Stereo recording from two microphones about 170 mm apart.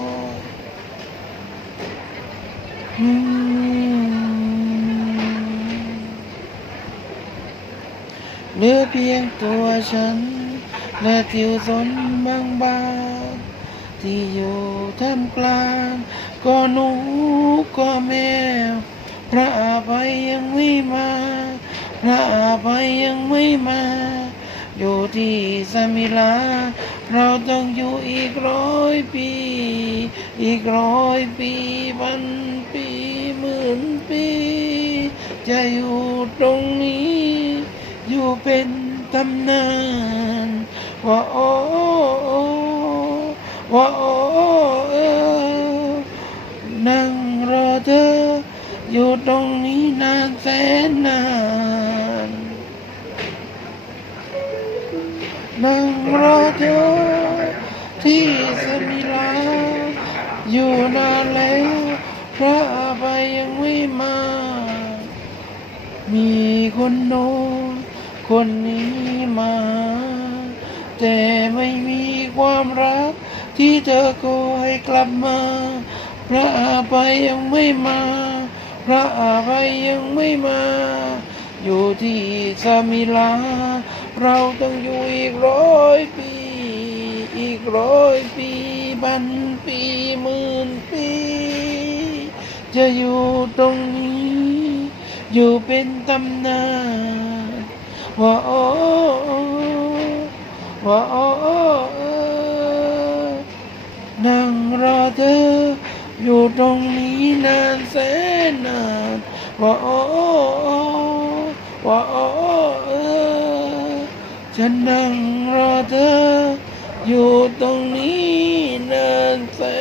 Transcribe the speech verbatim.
เหลือเพียงตัวฉันและทิวสนบางๆที่อยู่ท่ามกลางก็หนูก็แมวพระอภัยยังไม่มาพระอภัยยังไม่มาอยู่ที่สมิลาเราต้องอยู่อีกร้อยปีอีกร้อยปีพันปีหมื่นปีจะอยู่ตรงนี้อยู่เป็นตำนานว่าโอ้ว่าโอ้เออนั่งรอเธออยู่ตรงนี้นานแสนนานนั่งรอเธอที่สมิลาอยู่นานแล้วพระอภัยยังไม่มามีคนโน้นคนนี้มาแต่ไม่มีความรักที่เธอคอยกลับมาพระอภัยยังไม่มาพระอภัยยังไม่มาอยู่ที่สมิลาเราต้องอยู่อีกร้อยปีอีกร้อยปีพันปีหมื่นปีจะอยู่ตรงนี้อยู่เป็นตำนานว่าโอ้ว่าโอ้นั่งรอเธออยู่ตรงนี้นานแสนนานว่าโอ้ว่าโอ้ฉันนั่งรอเธออยู่ตรงนี้นานแสน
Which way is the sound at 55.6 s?
30° left (ahead or behind).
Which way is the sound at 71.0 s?
35° left (ahead or behind).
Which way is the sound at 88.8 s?
30° left (ahead or behind).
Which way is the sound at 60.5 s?
30° left (ahead or behind).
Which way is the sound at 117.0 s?
35° left (ahead or behind).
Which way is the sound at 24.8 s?
35° left (ahead or behind).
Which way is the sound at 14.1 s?
35° left (ahead or behind).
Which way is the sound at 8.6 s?
35° left (ahead or behind).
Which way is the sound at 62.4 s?
30° left (ahead or behind).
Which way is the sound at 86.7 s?
35° left (ahead or behind).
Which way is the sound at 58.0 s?
30° left (ahead or behind).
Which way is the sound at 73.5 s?
30° left (ahead or behind).